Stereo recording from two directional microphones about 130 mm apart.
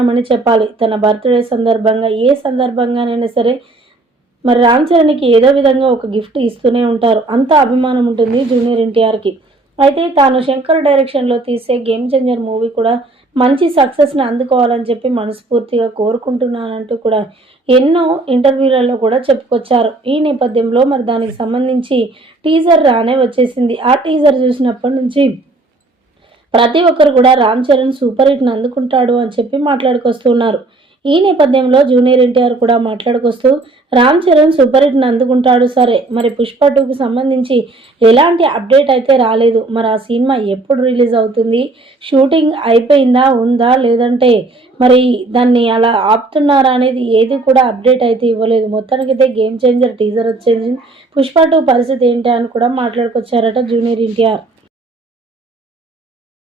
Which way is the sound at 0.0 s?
45° right (ahead or behind).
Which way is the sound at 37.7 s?
45° right (ahead or behind).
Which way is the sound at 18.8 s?
45° right (ahead or behind).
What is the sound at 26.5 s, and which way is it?
A woman's voice, 40° right (ahead or behind).